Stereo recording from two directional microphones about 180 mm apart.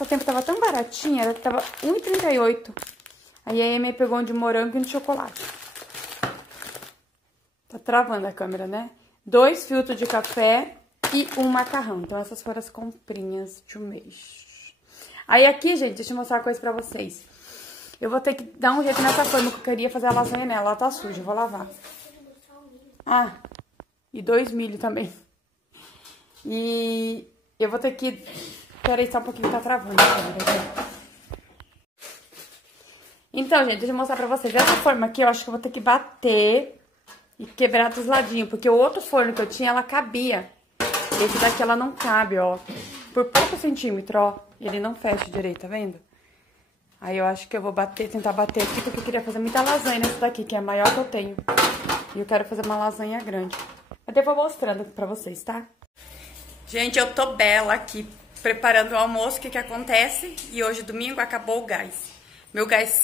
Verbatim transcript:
O tempo tava tão baratinha, ela tava um e trinta e oito. Aí a Amy pegou um de morango e um de chocolate. Tá travando a câmera, né? Dois filtros de café e um macarrão. Então, essas foram as comprinhas de um mês. Aí aqui, gente, deixa eu mostrar uma coisa pra vocês. Eu vou ter que dar um jeito nessa forma que eu queria fazer a lasanha nela. Ela tá suja, eu vou lavar. Ah, e dois milho também. E eu vou ter que... Peraí, só um pouquinho que tá travando. Então, gente, deixa eu mostrar pra vocês. Essa forma aqui, eu acho que eu vou ter que bater e quebrar dos ladinhos. Porque o outro forno que eu tinha, ela cabia. Esse daqui, ela não cabe, ó. Por pouco centímetro, ó. Ele não fecha direito, tá vendo? Aí eu acho que eu vou bater, tentar bater aqui, porque eu queria fazer muita lasanha nesse daqui, que é a maior que eu tenho. E eu quero fazer uma lasanha grande. Até vou mostrando pra vocês, tá? Gente, eu tô bela aqui, preparando o almoço. O que que acontece? E hoje, domingo, acabou o gás. Meu gás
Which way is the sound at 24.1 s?
25° left (ahead or behind).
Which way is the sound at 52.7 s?
15° left (ahead or behind).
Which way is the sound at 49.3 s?
10° left (ahead or behind).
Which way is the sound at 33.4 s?
20° left (ahead or behind).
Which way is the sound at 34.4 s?
25° left (ahead or behind).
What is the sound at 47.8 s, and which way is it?
A woman's voice, 40° left (ahead or behind).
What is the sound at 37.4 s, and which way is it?
Speech, 15° left (ahead or behind).